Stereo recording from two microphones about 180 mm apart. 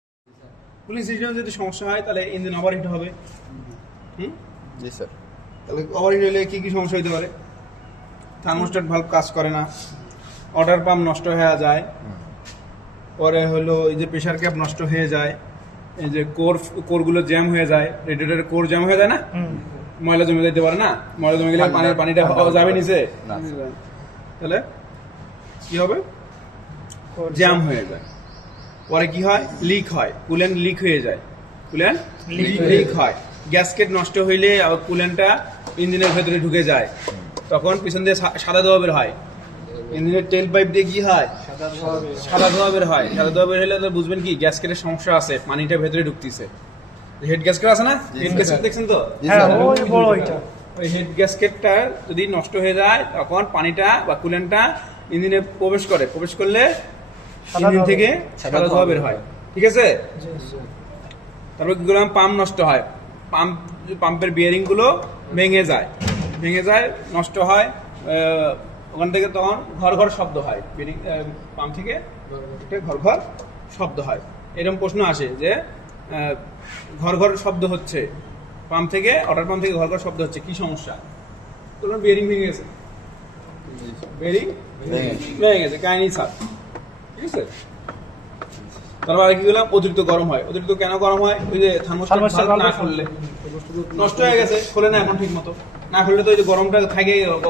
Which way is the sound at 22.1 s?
40° left (ahead or behind).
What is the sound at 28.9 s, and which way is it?
A man's voice, 50° left (ahead or behind).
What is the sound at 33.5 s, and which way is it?
A man's voice, 50° left (ahead or behind).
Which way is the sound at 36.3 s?
45° left (ahead or behind).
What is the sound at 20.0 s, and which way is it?
A man's voice, 40° left (ahead or behind).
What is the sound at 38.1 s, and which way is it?
A man's voice, 40° left (ahead or behind).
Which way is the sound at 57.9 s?
55° left (ahead or behind).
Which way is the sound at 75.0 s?
45° left (ahead or behind).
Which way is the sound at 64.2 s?
60° left (ahead or behind).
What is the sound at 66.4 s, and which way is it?
A man's voice, 50° left (ahead or behind).